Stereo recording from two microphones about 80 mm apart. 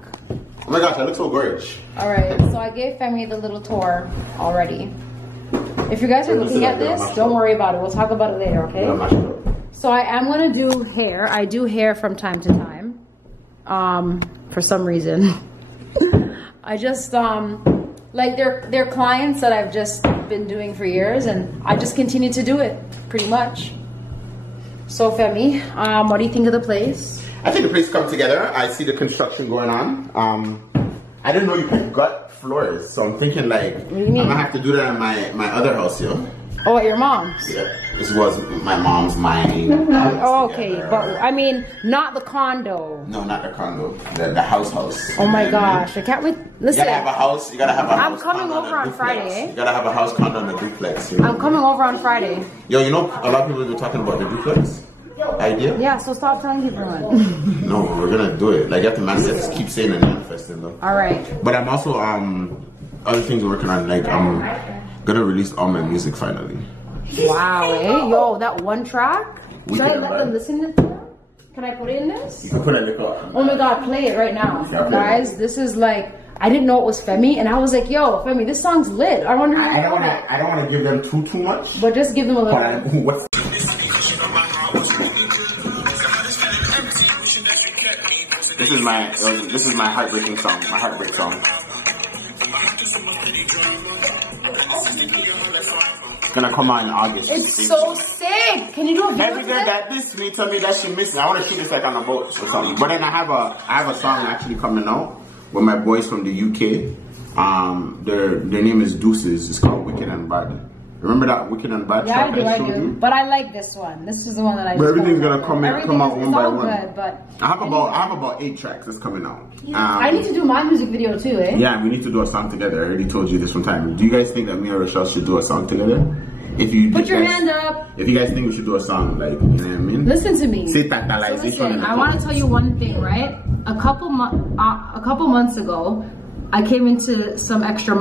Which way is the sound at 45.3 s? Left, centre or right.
Centre.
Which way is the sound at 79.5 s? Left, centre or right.
Right.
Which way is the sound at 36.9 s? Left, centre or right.
Centre.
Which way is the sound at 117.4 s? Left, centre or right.
Right.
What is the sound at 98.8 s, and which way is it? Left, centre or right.
A man's voice, right.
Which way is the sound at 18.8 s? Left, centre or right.
Centre.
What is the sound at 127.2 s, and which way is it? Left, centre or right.
A woman's voice, left.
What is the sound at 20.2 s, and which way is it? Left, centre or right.
A woman's voice, centre.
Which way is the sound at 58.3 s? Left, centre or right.
Left.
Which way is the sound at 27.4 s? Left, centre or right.
Right.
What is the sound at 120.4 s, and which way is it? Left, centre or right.
A woman's voice, left.